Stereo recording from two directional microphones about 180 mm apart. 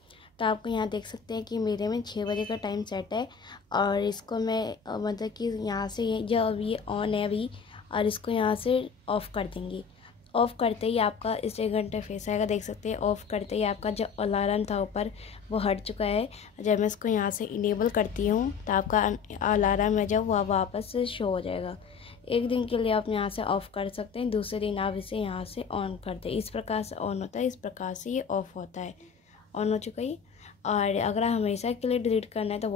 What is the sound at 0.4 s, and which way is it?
A woman's voice, 25° left (ahead or behind).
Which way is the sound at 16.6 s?
40° left (ahead or behind).